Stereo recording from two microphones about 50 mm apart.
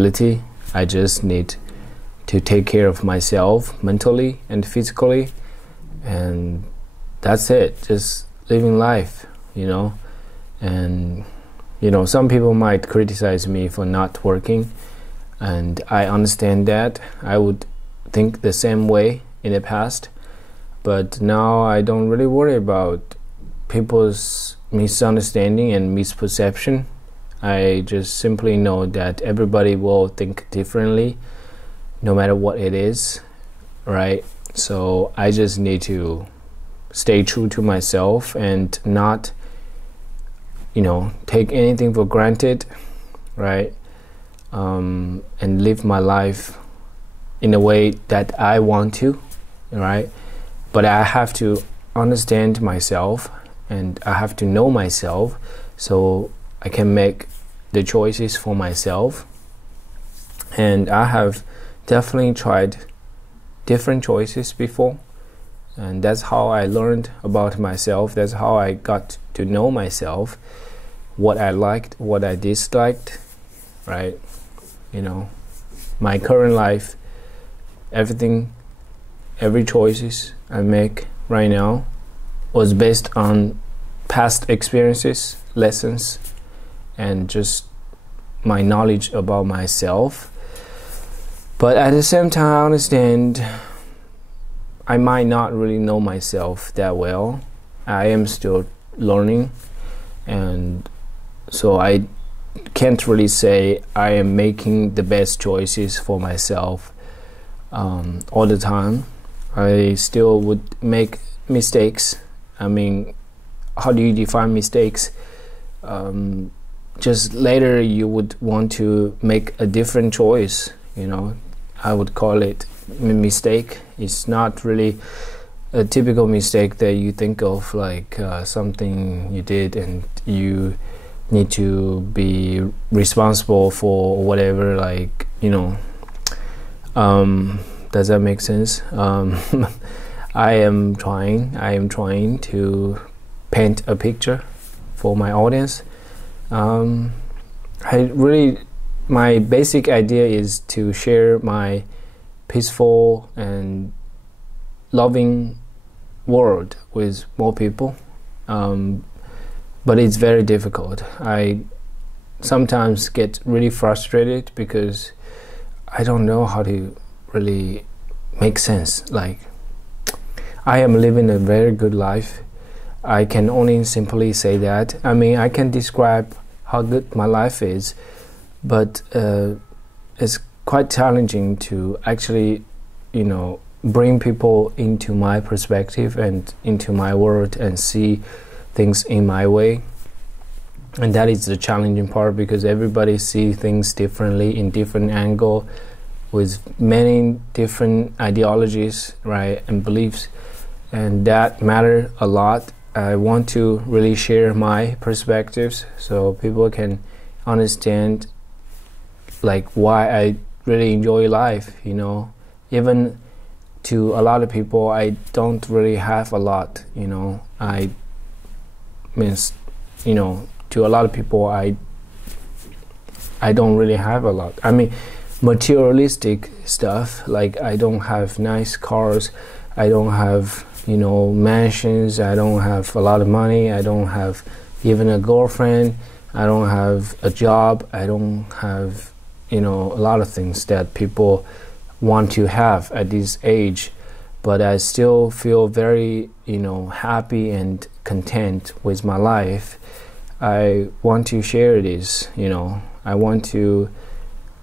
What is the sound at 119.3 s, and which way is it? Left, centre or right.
Speech, centre.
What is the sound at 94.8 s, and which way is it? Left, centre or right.
Speech, centre.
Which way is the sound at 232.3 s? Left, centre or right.
Centre.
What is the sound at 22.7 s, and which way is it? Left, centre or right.
Speech, centre.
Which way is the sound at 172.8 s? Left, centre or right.
Centre.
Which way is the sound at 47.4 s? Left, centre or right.
Centre.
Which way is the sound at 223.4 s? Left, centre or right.
Centre.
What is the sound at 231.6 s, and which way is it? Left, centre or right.
Speech, centre.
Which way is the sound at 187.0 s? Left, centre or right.
Centre.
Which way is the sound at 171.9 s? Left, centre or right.
Centre.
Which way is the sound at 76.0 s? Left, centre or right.
Centre.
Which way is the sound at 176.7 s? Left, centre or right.
Left.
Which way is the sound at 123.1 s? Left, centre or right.
Centre.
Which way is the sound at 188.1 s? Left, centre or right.
Left.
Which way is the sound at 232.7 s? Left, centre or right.
Centre.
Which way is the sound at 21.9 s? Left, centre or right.
Centre.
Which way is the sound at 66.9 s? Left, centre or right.
Centre.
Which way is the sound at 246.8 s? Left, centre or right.
Centre.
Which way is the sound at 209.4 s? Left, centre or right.
Centre.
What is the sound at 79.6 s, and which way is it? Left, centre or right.
Speech, centre.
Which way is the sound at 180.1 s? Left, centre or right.
Centre.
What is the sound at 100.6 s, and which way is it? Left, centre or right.
Speech, left.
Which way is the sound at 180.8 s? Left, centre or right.
Centre.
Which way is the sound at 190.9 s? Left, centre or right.
Centre.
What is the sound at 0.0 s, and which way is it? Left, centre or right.
Speech, centre.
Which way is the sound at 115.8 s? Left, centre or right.
Centre.